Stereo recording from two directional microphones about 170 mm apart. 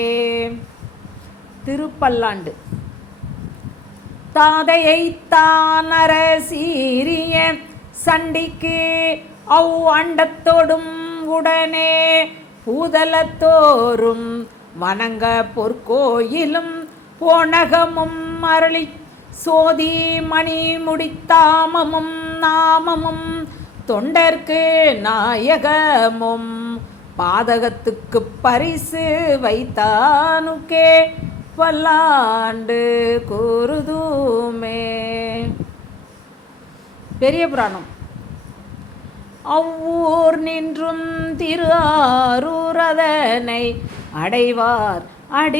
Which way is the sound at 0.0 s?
15° left (ahead or behind).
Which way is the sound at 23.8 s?
15° left (ahead or behind).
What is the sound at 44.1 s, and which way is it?
A woman's voice, 10° left (ahead or behind).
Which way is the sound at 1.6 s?
10° left (ahead or behind).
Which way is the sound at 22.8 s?
15° left (ahead or behind).